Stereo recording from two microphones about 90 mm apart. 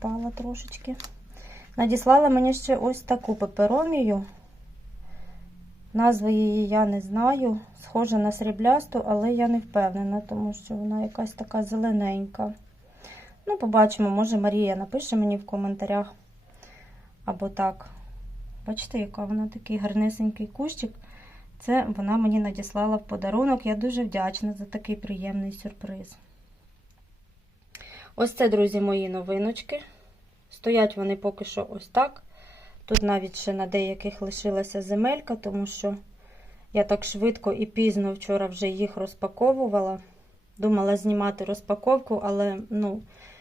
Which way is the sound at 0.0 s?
25° right (ahead or behind).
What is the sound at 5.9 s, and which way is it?
A woman's voice, 30° right (ahead or behind).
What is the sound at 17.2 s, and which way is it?
A woman's voice, 25° right (ahead or behind).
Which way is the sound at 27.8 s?
25° right (ahead or behind).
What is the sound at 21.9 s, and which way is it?
Speech, 20° right (ahead or behind).